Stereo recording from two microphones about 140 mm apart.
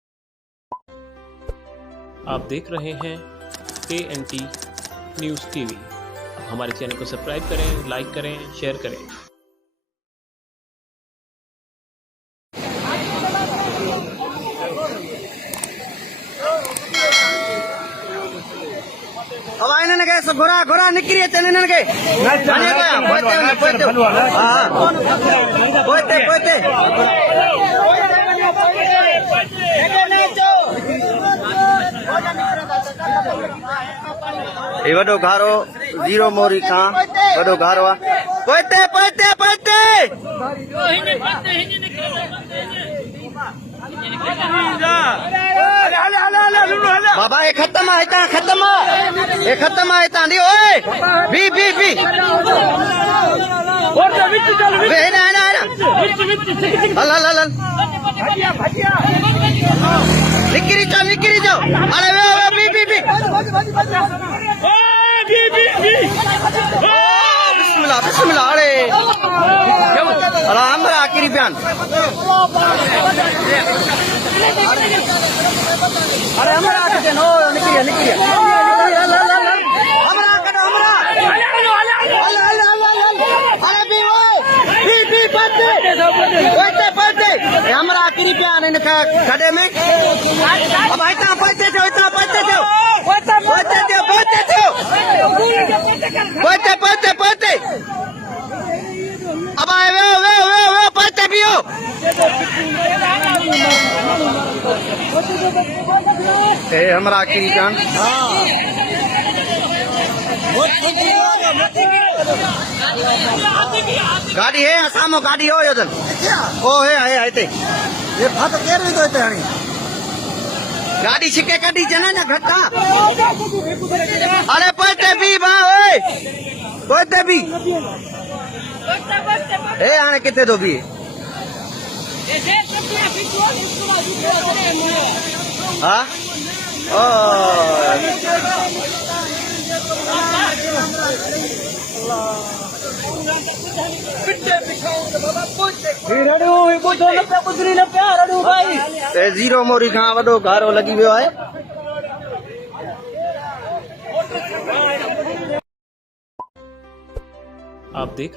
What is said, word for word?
आप देख रहे हैं के एन टी न्यूज़ टीवी। हमारे चैनल को सब्सक्राइब करें, लाइक करें, शेयर करें। अब आए ना के घोड़ा घोड़ा निकली तेने ना के पोते पोते हां पोते पोते ये वडो घारो जीरो मोरी का वडो घारो आ पोते पोते पोते हिने पोते हिने बाबा ये खत्म है ता खत्म ये खत्म है ता दी ओए बी बी बी और तो विच चल विच है ना ना विच विच हल हल हल भजिया भजिया निकरी चल निकरी जाओ अरे वे बी बी बी ओए बी बी बी ओ बिस्मिल्लाह बिस्मिल्लाह अरे अल्लाह हमरा आखिरी बयान अरे हमरा आके नो निकलिया निकलिया हमरा आके हमरा अल्लाह अल्लाह अरे बी ओ बी बी पते पते पते हमरा आखिरी बयान इन खड़े में अब इतना पते थे इतना पते थे पते पते थे पते थे पते पते पते अब आए वे वे वे वे पते भी हो ए हमरा आखिरी जान हां गाड़ी है सामो गाड़ी हो जन ओ है है आते ये फात केर भी तो इते हणी गाड़ी छिके कडी जने ना घटा अरे पते भी बा ओए पते भी ए आने किते तो भी हाँ ओ जीरो मोरी खां वडो घारो लगी वियो आहे। आप देख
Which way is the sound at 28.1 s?
55° left (ahead or behind).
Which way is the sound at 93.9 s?
15° left (ahead or behind).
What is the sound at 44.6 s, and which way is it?
Speech, 5° left (ahead or behind).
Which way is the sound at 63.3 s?
15° right (ahead or behind).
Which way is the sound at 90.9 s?
15° left (ahead or behind).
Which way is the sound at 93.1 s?
15° right (ahead or behind).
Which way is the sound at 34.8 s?
10° left (ahead or behind).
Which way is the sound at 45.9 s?
25° left (ahead or behind).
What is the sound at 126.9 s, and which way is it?
A man's voice, 20° left (ahead or behind).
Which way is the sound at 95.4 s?
90° right.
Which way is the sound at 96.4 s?
Centre (ahead or behind).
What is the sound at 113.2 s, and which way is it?
Chatter, 45° right (ahead or behind).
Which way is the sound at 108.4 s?
90° right.